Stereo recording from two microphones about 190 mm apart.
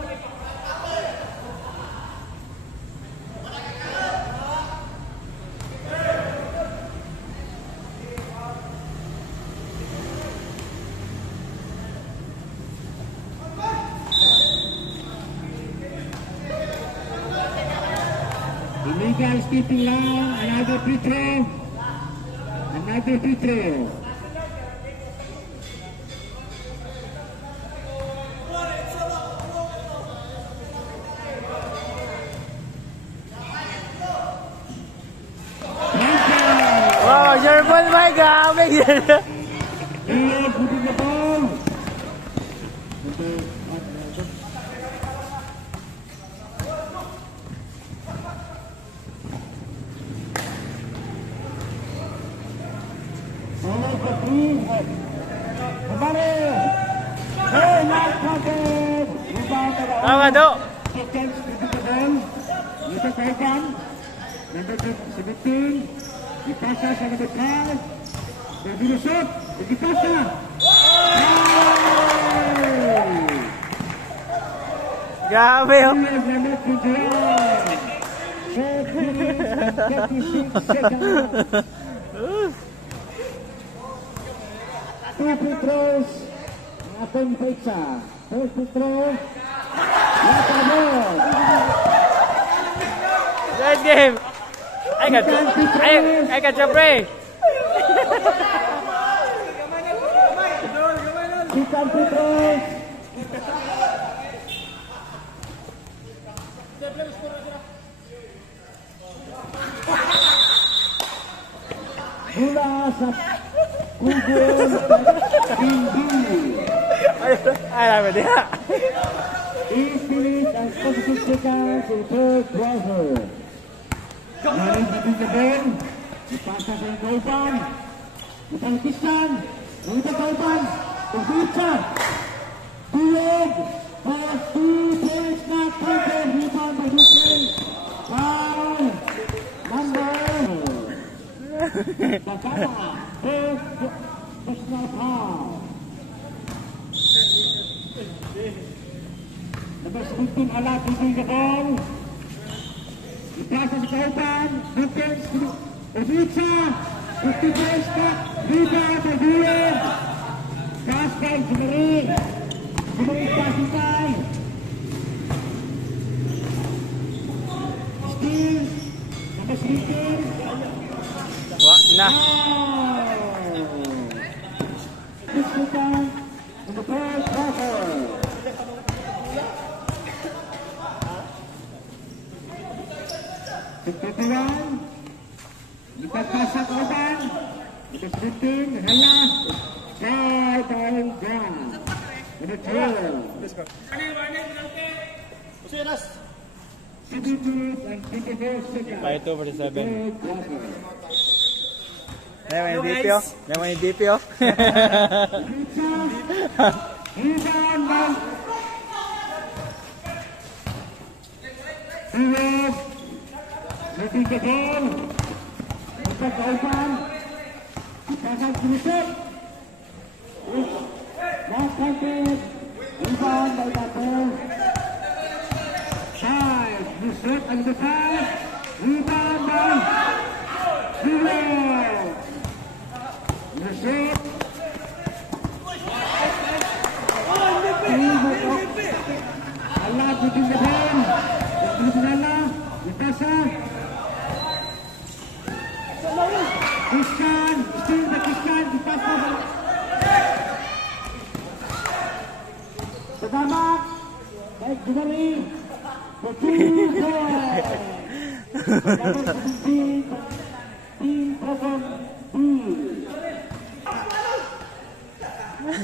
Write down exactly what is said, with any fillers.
Illegal skipping line, another free throw, another free throw. Oh, German, my God, make it. Putting the ball. Apa tu? Number seventeen, dipasang sama number five, berburu shot, dipasang. Gabe. Two free throws akan diperiksa. First free throw, Good game. I got I I got your break. Bukan free throws. Bola sa Google Indi. Ay, ay, dia. Is finished and positive seconds in third quarter. Running between the ball, dipasang sa Kaupan, dipangkisan, mengita Kaupan, berbicara, Tuog, pass two points not taken, rebound by Ukraine, foul, number, Bakala, first personal foul. Number seventeen, Ala, keeping the ball. Dipasang sa Kaupan, defense, berbicara, fifty points not, rebound by Ukraine. Pass by Jumeri, Jumeri passing by. Steal, number seventeen. Wah, nah. This second, in the third quarter. Kebetulan, kita pasang Kaupan, kita sebutin, halah, side by down, in the trail. Five over seven. Yang main D P O, yang main D P O. Moving the ball, kita Kaupan, kita akan tutup. Last contact, rebound by Bato. Five, Nusret and the five, rebound by Zero. Nusret. Allah putting the ball, Allah, dipasang. Kiskan, still the Kiskan, dipasang. Pertama, baik Jumeri, bertujuh. Tim Program B.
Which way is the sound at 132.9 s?
20° right (ahead or behind).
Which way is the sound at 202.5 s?
15° right (ahead or behind).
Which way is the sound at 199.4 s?
30° right (ahead or behind).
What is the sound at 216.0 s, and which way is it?
Basketball bounce, 25° right (ahead or behind).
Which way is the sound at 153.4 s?
55° left (ahead or behind).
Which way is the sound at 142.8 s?
35° left (ahead or behind).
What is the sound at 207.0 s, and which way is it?
Speech, 60° left (ahead or behind).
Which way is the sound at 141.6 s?
15° right (ahead or behind).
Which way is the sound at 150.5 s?
35° left (ahead or behind).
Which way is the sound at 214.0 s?
45° left (ahead or behind).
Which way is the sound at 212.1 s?
60° left (ahead or behind).